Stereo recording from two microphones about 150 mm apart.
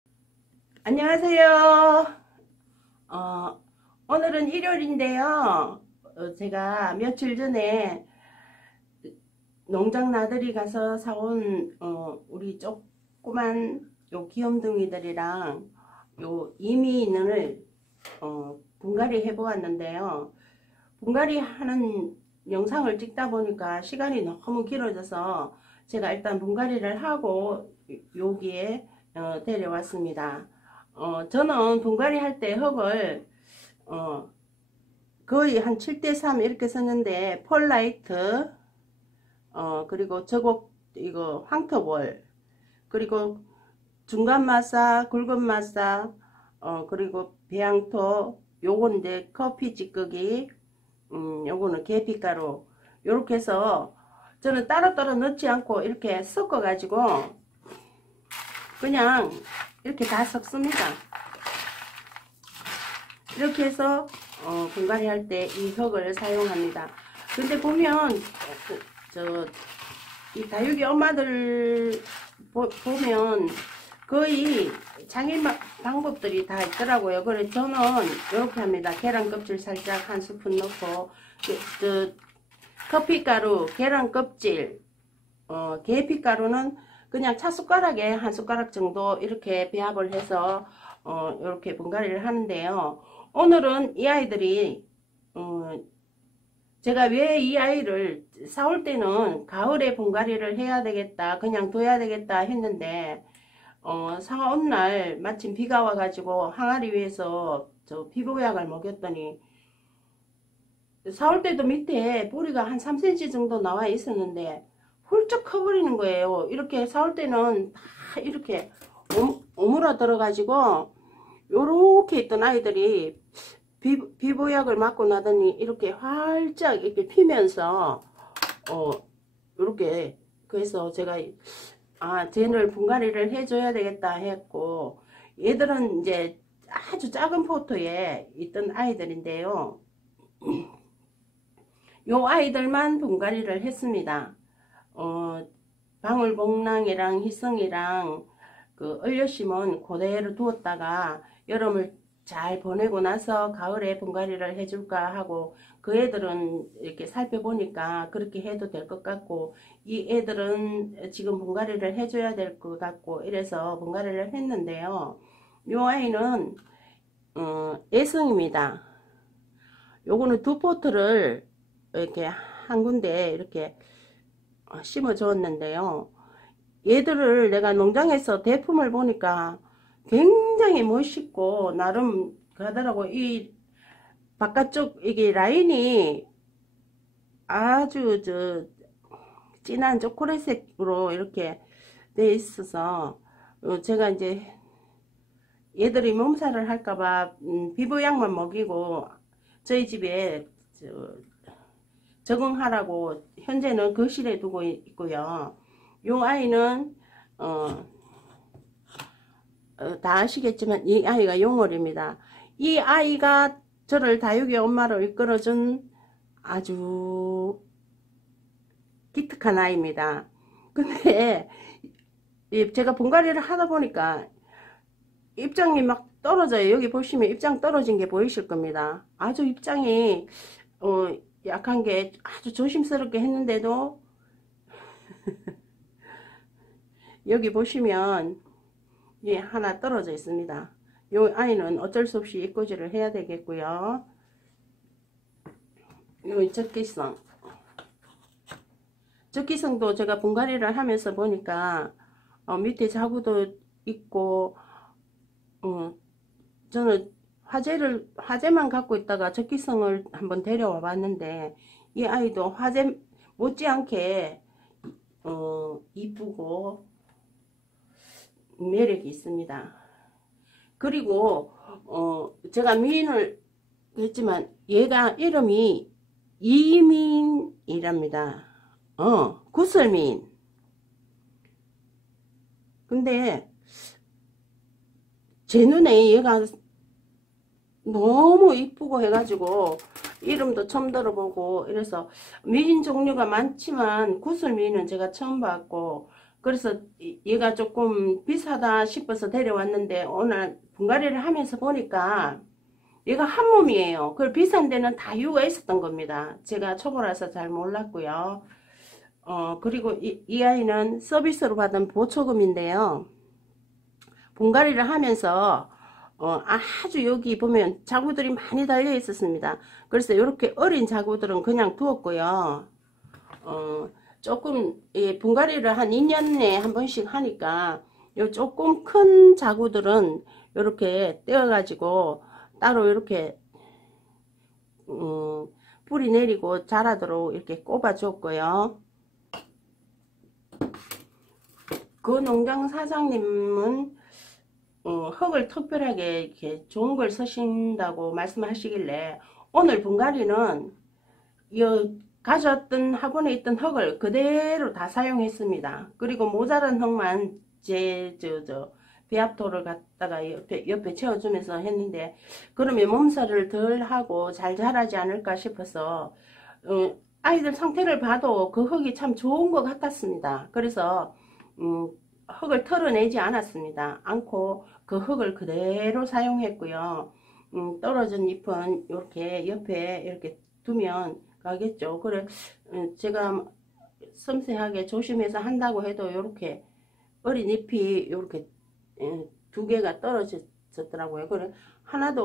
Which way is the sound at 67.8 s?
10° right (ahead or behind).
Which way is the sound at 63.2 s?
Centre (ahead or behind).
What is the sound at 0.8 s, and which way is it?
A woman's voice, 10° right (ahead or behind).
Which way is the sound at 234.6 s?
20° right (ahead or behind).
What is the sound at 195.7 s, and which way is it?
Speech, 15° right (ahead or behind).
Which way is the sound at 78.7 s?
10° right (ahead or behind).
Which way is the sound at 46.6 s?
20° right (ahead or behind).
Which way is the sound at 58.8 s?
15° right (ahead or behind).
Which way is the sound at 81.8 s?
10° right (ahead or behind).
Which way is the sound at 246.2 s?
20° right (ahead or behind).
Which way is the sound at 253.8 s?
20° right (ahead or behind).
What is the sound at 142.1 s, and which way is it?
Speech, 10° right (ahead or behind).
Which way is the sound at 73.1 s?
10° right (ahead or behind).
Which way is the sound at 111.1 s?
10° right (ahead or behind).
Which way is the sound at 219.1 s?
20° right (ahead or behind).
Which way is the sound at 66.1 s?
Centre (ahead or behind).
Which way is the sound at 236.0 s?
25° right (ahead or behind).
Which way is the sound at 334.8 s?
20° right (ahead or behind).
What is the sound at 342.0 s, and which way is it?
A woman's voice, 15° right (ahead or behind).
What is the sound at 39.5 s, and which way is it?
A woman's voice, 20° right (ahead or behind).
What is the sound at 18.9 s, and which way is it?
A woman's voice, 10° right (ahead or behind).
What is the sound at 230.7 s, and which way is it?
Speech, 15° right (ahead or behind).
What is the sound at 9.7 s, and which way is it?
A woman's voice, 10° right (ahead or behind).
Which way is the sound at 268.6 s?
10° right (ahead or behind).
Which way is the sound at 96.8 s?
10° right (ahead or behind).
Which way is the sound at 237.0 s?
25° right (ahead or behind).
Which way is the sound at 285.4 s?
20° right (ahead or behind).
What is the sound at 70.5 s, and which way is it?
Speech, 15° right (ahead or behind).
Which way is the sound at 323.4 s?
20° right (ahead or behind).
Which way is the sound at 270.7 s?
15° right (ahead or behind).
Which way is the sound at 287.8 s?
20° right (ahead or behind).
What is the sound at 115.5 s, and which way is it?
A woman's voice, 5° right (ahead or behind).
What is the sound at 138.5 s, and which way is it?
Speech, 15° right (ahead or behind).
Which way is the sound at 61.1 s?
10° left (ahead or behind).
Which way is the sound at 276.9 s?
25° right (ahead or behind).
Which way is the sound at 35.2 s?
20° right (ahead or behind).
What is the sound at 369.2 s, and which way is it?
A woman's voice, 10° right (ahead or behind).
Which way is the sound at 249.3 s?
20° right (ahead or behind).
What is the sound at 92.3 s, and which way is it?
A woman's voice, 10° right (ahead or behind).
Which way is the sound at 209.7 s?
25° right (ahead or behind).